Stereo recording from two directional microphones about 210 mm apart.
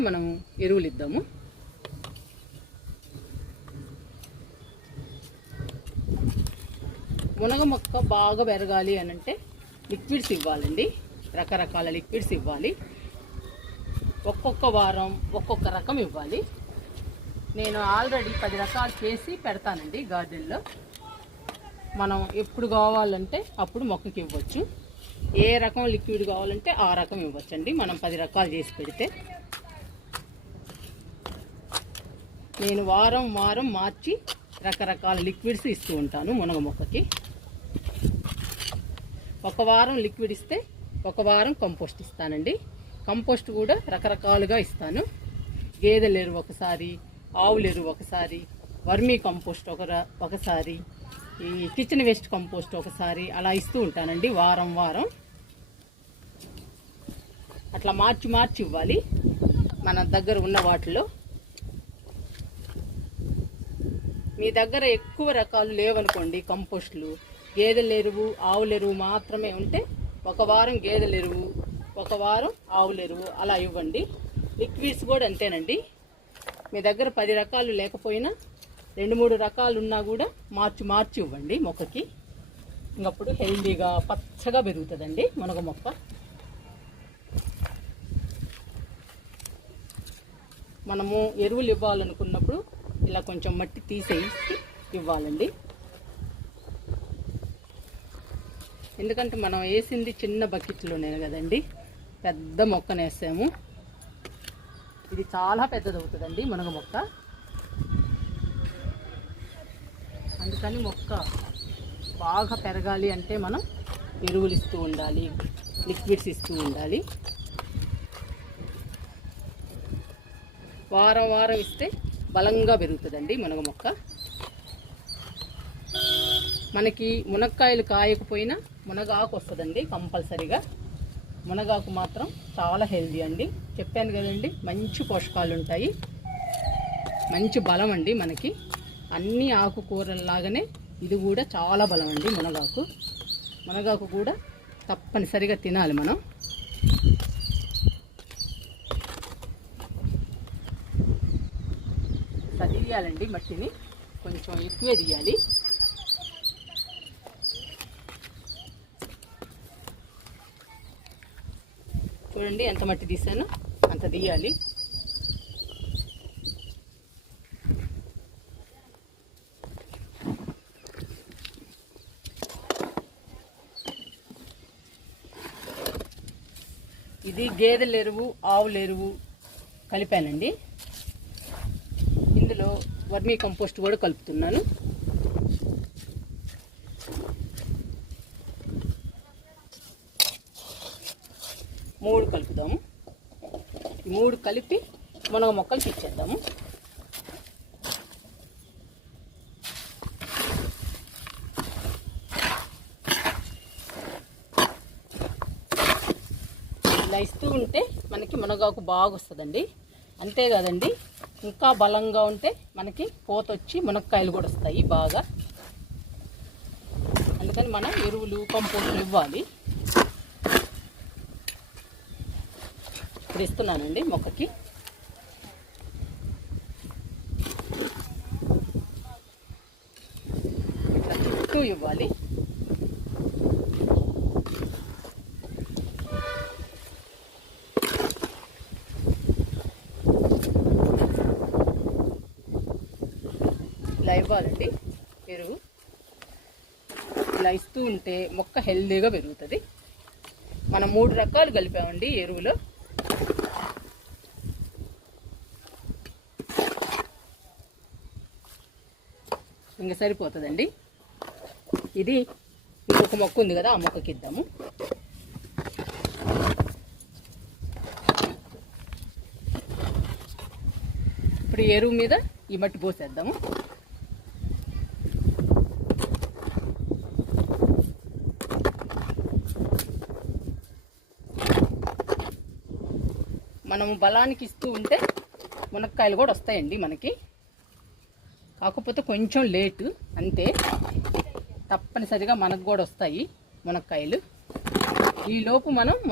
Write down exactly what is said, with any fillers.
మనం ఎరువులు ఇద్దాము. మునగ మొక్క బాగా పెరగాలి అని అంటే లిక్విడ్స్ ఇవ్వాలండి, రకరకాల లిక్విడ్స్ ఇవ్వాలి. ఒక్కొక్క వారం ఒక్కొక్క రకం ఇవ్వాలి. నేను ఆల్రెడీ పది రకాలు చేసి పెడతానండి గార్డెన్లో. మనం ఎప్పుడు కావాలంటే అప్పుడు మొక్కకి ఇవ్వచ్చు. ఏ రకం లిక్విడ్ కావాలంటే ఆ రకం ఇవ్వచ్చండి, మనం పది రకాలు చేసి పెడితే. నేను వారం వారం మార్చి రకరకాల లిక్విడ్స్ ఇస్తూ ఉంటాను మునగ మొక్కకి. ఒక వారం లిక్విడ్ ఇస్తే ఒక వారం కంపోస్ట్ ఇస్తానండి. కంపోస్ట్ కూడా రకరకాలుగా ఇస్తాను. గేదెల ఎరువు ఒకసారి, ఆవుల ఎరువు ఒకసారి, వర్మీ కంపోస్ట్ ఒక ఒకసారి, ఈ కిచెన్ వేస్ట్ కంపోస్ట్ ఒకసారి, అలా ఇస్తూ ఉంటానండి వారం వారం. అట్లా మార్చి మార్చి ఇవ్వాలి మన దగ్గర ఉన్న వాటిలో. మీ దగ్గర ఎక్కువ రకాలు లేవనుకోండి కంపోస్ట్లు, గేదెల ఎరువు ఆవుల ఎరువు మాత్రమే ఉంటే ఒక వారం గేదెల ఎరువు, ఒక వారం ఆవుల ఎరువు అలా ఇవ్వండి. లిక్విడ్స్ కూడా అంతేనండి. మీ దగ్గర పది రకాలు లేకపోయినా రెండు మూడు రకాలు ఉన్నా కూడా మార్చి మార్చి ఇవ్వండి మొక్కకి. ఇంకప్పుడు హెల్దీగా పచ్చగా పెరుగుతుందండి మునగ మొక్క. మనము ఎరువులు ఇవ్వాలనుకున్నప్పుడు ఇలా కొంచెం మట్టి తీసేసి ఇవ్వాలండి. ఎందుకంటే మనం వేసింది చిన్న బకెట్లోనే కదండి, పెద్ద మొక్కను వేసాము. ఇది చాలా పెద్దది అవుతుందండి మునగ మొక్క. అందుకని మొక్క బాగా పెరగాలి అంటే మనం ఎరువులు ఇస్తూ ఉండాలి, లిక్విడ్స్ ఇస్తూ ఉండాలి. వారం వారం ఇస్తే బలంగా పెరుగుతుందండి మునగ మొక్క. మనకి మునక్కాయలు కాయకపోయినా మునగాకు వస్తుందండి కంపల్సరీగా. మునగాకు మాత్రం చాలా హెల్దీ అండి. చెప్పాను కదండి, మంచి పోషకాలు ఉంటాయి, మంచి బలం అండి మనకి. అన్ని ఆకుకూరల్లాగానే ఇది కూడా చాలా బలం అండి మునగాకు. మునగాకు కూడా తప్పనిసరిగా తినాలి మనం. తీయాలండి మట్టిని, కొంచెం ఎక్కువే తీయాలి. చూడండి ఎంత మట్టి తీసాను అంత తీయాలి. ఇది గేదెల ఎరువు ఆవుల ఎరువు కలిపానండి. ఇందులో వర్మీ కంపోస్ట్ కూడా కలుపుతున్నాను. మూడు కలుపుదాము. మూడు కలిపి మునగ మొక్కలు ఇచ్చేద్దాము. ఇలా ఇస్తూ ఉంటే మనకి మునగాకు బాగా వస్తుందండి. అంతేకాదండి, ఇంకా బలంగా ఉంటే మనకి పూత వచ్చి మునక్కాయలు కూడా వస్తాయి బాగా. అందుకని మనం ఎరువులు కంపోస్టులు ఇవ్వాలి. ఇప్పుడు ఇస్తున్నానండి మొక్కకి. ఇట్లా చుట్టూ ఇవ్వాలి. ఇలా ఇవ్వాలండి ఎరువు. ఇలా ఇస్తూ ఉంటే మొక్క హెల్దీగా పెరుగుతుంది. మనం మూడు రకాలు కలిపామండి ఎరువులో. ఇంకా సరిపోతుందండి. ఇది ఇంకొక మొక్క ఉంది కదా, ఆ మొక్కకి ఇద్దాము. ఇప్పుడు ఎరువు మీద ఈ మట్టి పోసేద్దాము. మనము బలానికి ఇస్తూ ఉంటే మునక్కాయలు కూడా వస్తాయండి మనకి. కాకపోతే కొంచెం లేటు అంతే. తప్పనిసరిగా మనకు కూడా వస్తాయి మునక్కాయలు. ఈలోపు మనం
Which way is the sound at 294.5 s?
10° left (ahead or behind).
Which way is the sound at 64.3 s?
40° left (ahead or behind).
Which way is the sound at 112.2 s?
10° left (ahead or behind).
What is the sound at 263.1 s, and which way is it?
A man's voice, 45° left (ahead or behind).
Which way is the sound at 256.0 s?
10° left (ahead or behind).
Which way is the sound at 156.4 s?
30° left (ahead or behind).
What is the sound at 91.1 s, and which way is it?
Speech, 35° left (ahead or behind).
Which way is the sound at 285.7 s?
40° left (ahead or behind).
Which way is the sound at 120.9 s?
45° left (ahead or behind).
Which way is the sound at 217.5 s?
30° left (ahead or behind).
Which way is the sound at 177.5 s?
40° left (ahead or behind).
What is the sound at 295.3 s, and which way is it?
Speech, 50° left (ahead or behind).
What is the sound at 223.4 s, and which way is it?
Speech, 30° left (ahead or behind).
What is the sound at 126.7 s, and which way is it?
A woman's voice, 45° left (ahead or behind).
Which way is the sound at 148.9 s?
5° right (ahead or behind).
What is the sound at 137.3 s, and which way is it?
Speech, 45° left (ahead or behind).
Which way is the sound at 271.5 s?
50° left (ahead or behind).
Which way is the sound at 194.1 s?
40° left (ahead or behind).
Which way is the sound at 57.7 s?
35° left (ahead or behind).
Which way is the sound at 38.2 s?
Centre (ahead or behind).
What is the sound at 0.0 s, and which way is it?
Speech, 45° left (ahead or behind).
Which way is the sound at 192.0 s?
40° left (ahead or behind).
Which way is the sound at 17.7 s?
5° left (ahead or behind).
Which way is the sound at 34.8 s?
40° left (ahead or behind).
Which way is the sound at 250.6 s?
40° left (ahead or behind).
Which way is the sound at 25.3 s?
40° left (ahead or behind).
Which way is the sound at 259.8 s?
50° left (ahead or behind).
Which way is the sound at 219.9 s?
15° left (ahead or behind).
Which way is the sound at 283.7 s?
40° left (ahead or behind).